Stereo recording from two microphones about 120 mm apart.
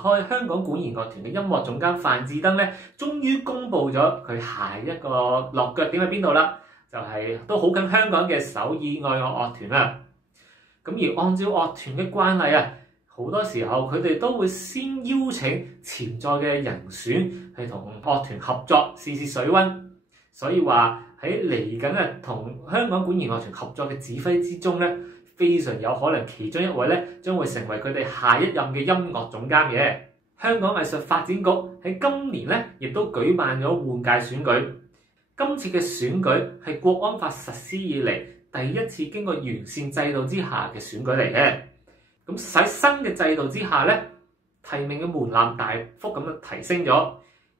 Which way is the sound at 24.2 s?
20° right (ahead or behind).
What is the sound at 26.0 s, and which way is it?
Speech, 25° right (ahead or behind).